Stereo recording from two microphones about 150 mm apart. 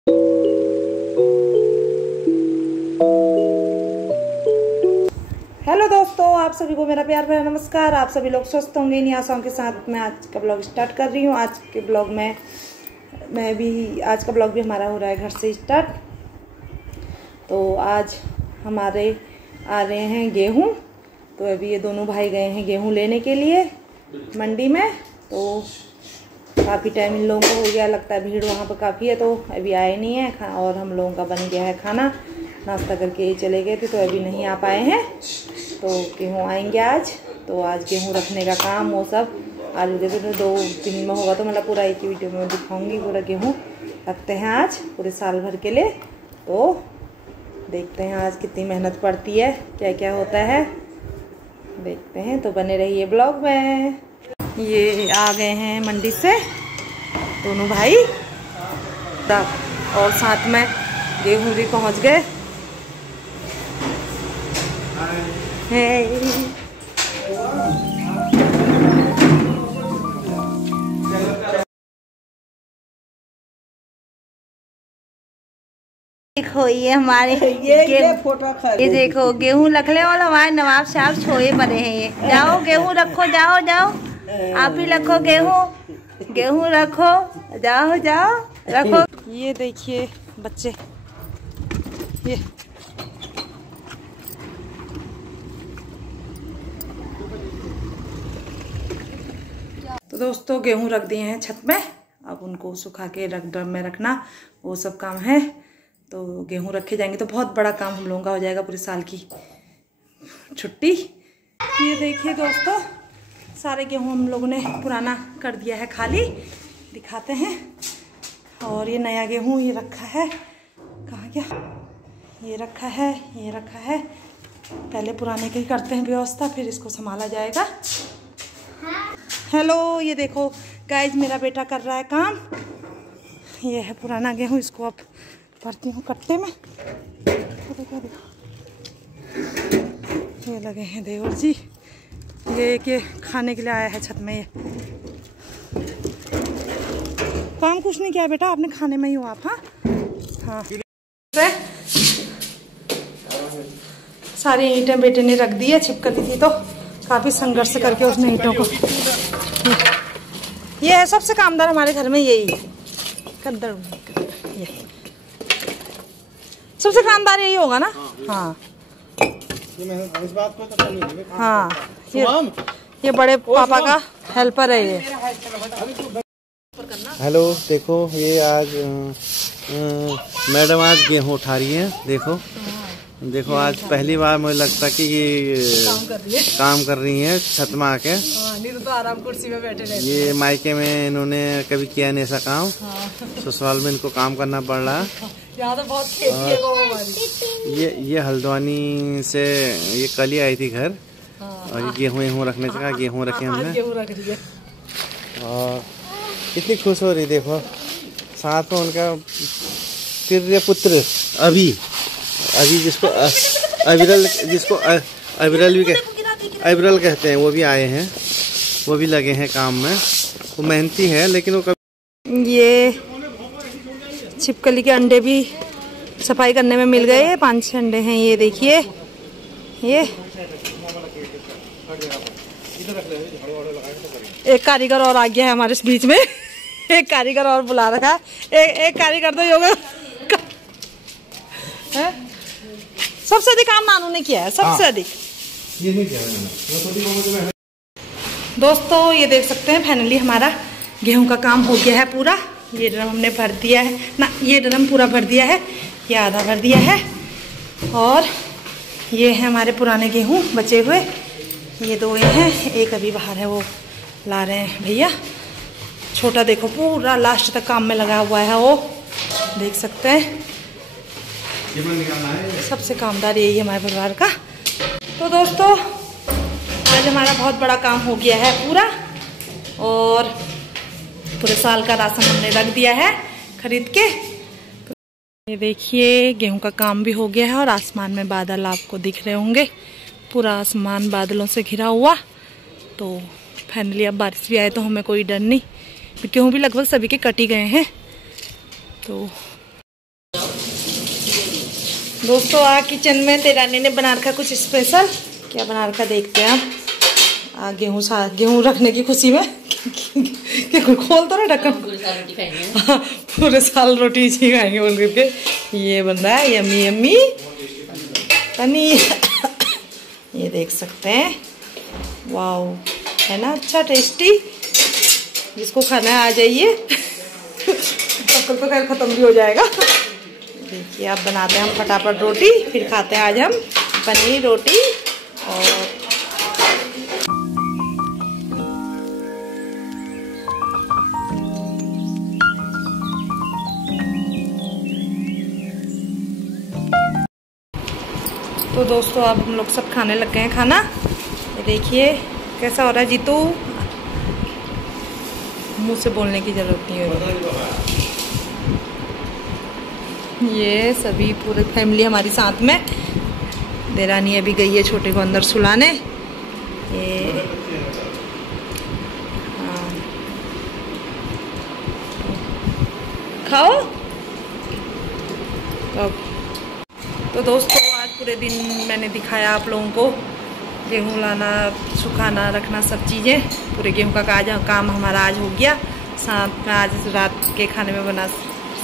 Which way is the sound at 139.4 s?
90° right.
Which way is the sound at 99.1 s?
80° right.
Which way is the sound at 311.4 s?
10° left (ahead or behind).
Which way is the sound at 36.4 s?
10° right (ahead or behind).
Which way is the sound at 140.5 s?
15° right (ahead or behind).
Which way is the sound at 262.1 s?
30° left (ahead or behind).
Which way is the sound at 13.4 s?
15° right (ahead or behind).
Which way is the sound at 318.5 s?
15° left (ahead or behind).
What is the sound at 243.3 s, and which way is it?
A woman's voice, 15° left (ahead or behind).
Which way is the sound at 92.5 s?
20° right (ahead or behind).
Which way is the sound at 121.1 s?
15° right (ahead or behind).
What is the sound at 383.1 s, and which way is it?
Speech, 10° left (ahead or behind).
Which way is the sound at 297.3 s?
15° left (ahead or behind).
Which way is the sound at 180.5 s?
25° left (ahead or behind).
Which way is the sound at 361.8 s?
30° left (ahead or behind).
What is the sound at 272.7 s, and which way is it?
Speech, 10° left (ahead or behind).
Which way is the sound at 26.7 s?
10° right (ahead or behind).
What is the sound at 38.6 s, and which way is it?
Speech, 10° right (ahead or behind).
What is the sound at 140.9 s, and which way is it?
A woman's voice, centre (ahead or behind).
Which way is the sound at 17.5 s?
10° right (ahead or behind).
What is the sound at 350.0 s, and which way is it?
Speech, 10° left (ahead or behind).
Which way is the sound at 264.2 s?
10° left (ahead or behind).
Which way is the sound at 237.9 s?
20° left (ahead or behind).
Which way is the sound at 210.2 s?
10° left (ahead or behind).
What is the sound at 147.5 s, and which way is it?
Speech, 50° right (ahead or behind).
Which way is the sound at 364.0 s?
25° left (ahead or behind).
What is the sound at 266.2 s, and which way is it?
Speech, 5° left (ahead or behind).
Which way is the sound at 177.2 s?
20° left (ahead or behind).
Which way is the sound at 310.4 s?
25° left (ahead or behind).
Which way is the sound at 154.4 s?
Centre (ahead or behind).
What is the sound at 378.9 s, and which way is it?
Speech, 15° left (ahead or behind).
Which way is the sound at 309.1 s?
40° left (ahead or behind).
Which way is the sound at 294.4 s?
15° left (ahead or behind).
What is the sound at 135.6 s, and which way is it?
Speech, 25° right (ahead or behind).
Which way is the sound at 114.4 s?
10° right (ahead or behind).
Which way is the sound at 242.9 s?
5° left (ahead or behind).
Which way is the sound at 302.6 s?
10° left (ahead or behind).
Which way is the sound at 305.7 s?
10° left (ahead or behind).